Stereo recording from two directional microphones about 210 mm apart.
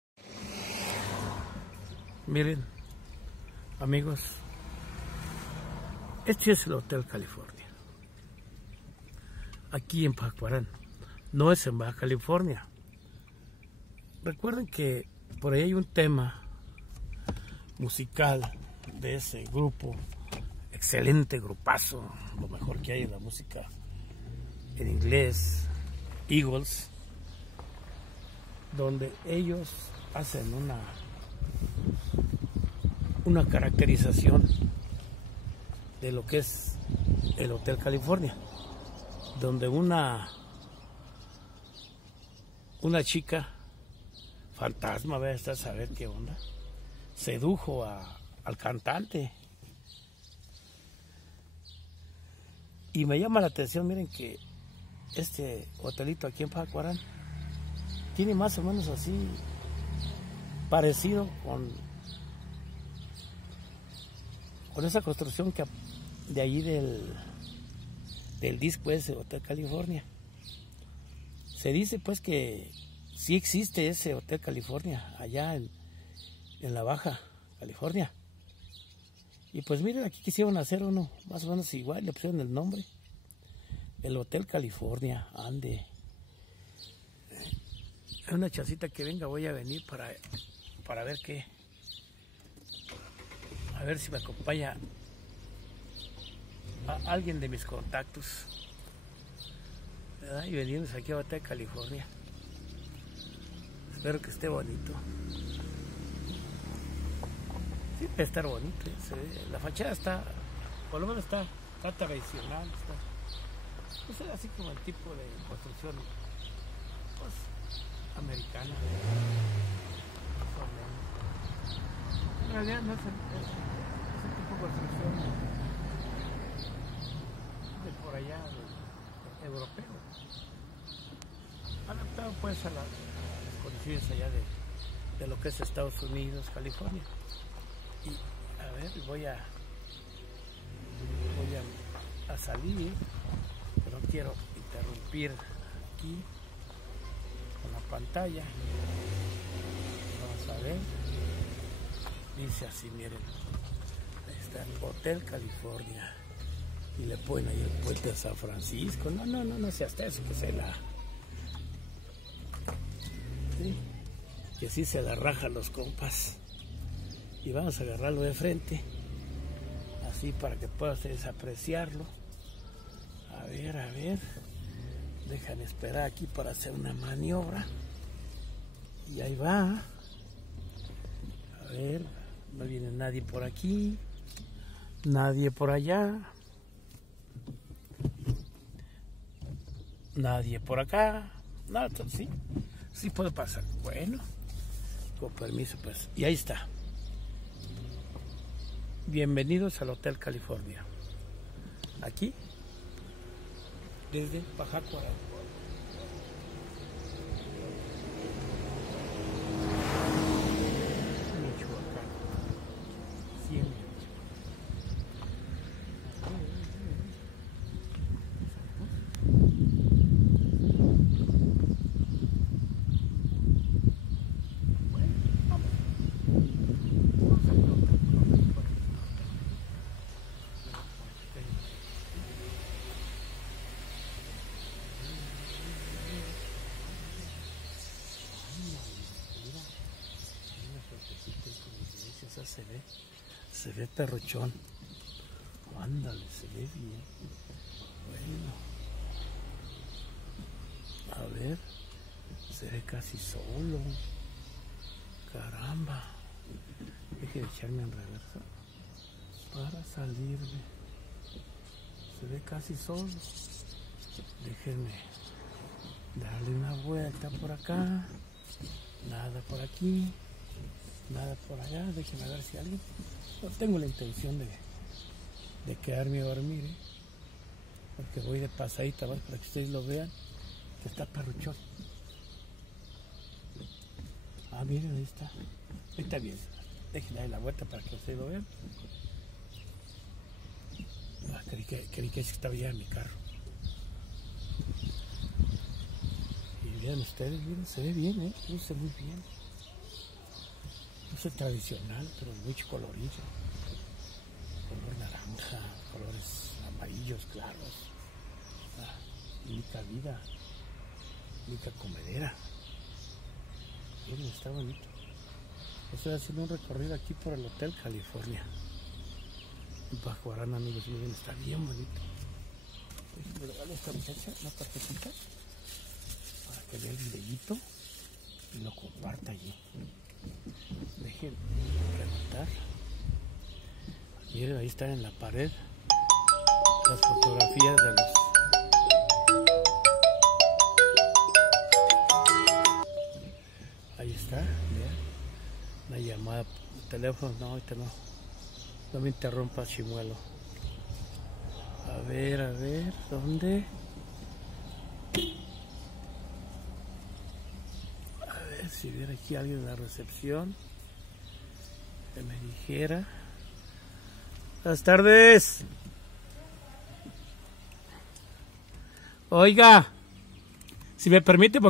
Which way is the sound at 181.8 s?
15° left (ahead or behind).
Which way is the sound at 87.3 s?
15° left (ahead or behind).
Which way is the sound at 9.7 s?
10° right (ahead or behind).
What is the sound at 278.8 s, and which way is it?
Speech, 25° right (ahead or behind).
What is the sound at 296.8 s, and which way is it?
Speech, 25° right (ahead or behind).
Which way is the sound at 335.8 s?
40° right (ahead or behind).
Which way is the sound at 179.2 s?
20° left (ahead or behind).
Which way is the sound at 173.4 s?
5° left (ahead or behind).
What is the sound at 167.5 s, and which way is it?
Speech, 30° left (ahead or behind).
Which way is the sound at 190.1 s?
Centre (ahead or behind).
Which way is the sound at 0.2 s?
50° left (ahead or behind).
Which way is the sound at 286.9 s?
20° right (ahead or behind).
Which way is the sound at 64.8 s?
20° left (ahead or behind).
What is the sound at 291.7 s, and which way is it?
Speech, 30° right (ahead or behind).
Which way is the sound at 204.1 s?
35° right (ahead or behind).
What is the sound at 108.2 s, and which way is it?
Speech, 10° left (ahead or behind).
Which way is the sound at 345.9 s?
5° right (ahead or behind).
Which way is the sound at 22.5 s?
30° right (ahead or behind).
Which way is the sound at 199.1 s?
5° right (ahead or behind).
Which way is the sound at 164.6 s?
30° left (ahead or behind).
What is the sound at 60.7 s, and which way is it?
Speech, 20° left (ahead or behind).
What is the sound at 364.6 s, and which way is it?
Speech, 15° left (ahead or behind).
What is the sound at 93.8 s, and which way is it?
Speech, centre (ahead or behind).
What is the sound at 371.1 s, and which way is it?
Speech, 30° left (ahead or behind).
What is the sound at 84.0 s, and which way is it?
Speech, 25° left (ahead or behind).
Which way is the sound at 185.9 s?
10° right (ahead or behind).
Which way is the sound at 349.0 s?
10° right (ahead or behind).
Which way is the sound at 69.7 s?
30° left (ahead or behind).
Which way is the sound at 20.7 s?
10° right (ahead or behind).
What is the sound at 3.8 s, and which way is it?
Speech, 5° right (ahead or behind).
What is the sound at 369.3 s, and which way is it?
Speech, 20° left (ahead or behind).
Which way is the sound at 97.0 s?
5° right (ahead or behind).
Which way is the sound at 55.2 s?
15° left (ahead or behind).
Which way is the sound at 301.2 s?
30° right (ahead or behind).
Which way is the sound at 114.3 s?
20° right (ahead or behind).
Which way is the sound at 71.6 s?
25° left (ahead or behind).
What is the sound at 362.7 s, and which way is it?
Speech, 5° right (ahead or behind).